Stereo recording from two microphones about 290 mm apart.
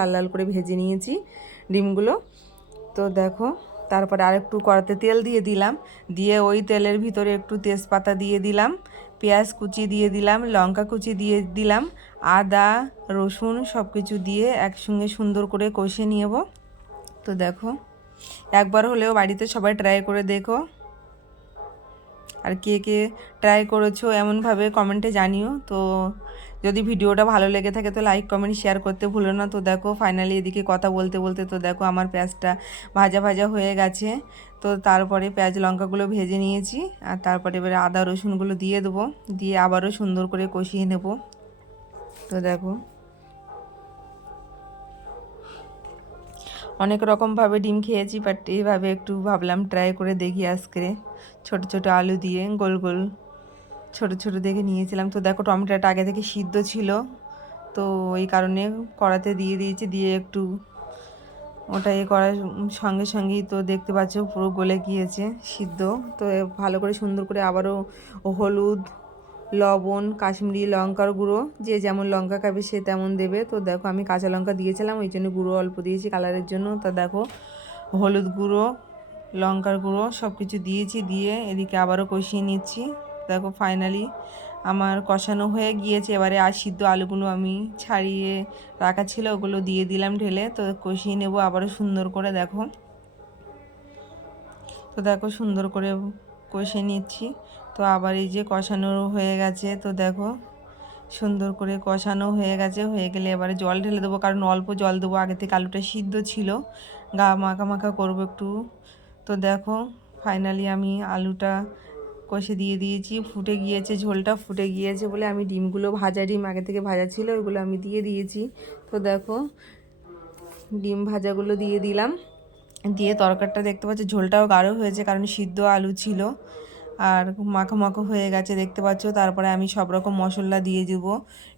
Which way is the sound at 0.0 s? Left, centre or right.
Centre.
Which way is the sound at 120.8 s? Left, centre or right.
Centre.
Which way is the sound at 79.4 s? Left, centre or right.
Centre.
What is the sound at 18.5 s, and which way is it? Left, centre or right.
Speech, centre.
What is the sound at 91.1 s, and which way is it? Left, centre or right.
Speech, centre.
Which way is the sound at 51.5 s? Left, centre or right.
Centre.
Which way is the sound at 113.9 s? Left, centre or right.
Centre.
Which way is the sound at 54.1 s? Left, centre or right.
Centre.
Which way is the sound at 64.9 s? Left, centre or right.
Right.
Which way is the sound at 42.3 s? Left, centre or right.
Centre.